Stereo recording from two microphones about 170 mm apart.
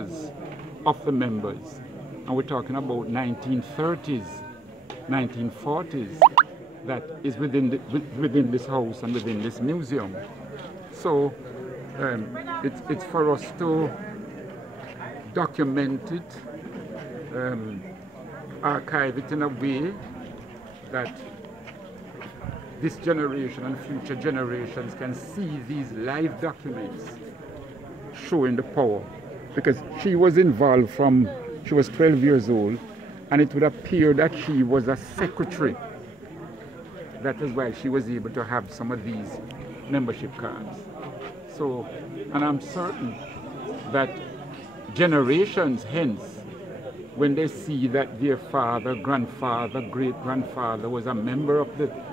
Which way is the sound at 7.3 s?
25° right (ahead or behind).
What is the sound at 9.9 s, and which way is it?
Speech, 5° right (ahead or behind).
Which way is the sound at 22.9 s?
5° right (ahead or behind).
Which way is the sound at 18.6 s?
5° right (ahead or behind).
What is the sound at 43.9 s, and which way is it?
Speech, 30° right (ahead or behind).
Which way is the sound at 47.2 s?
30° right (ahead or behind).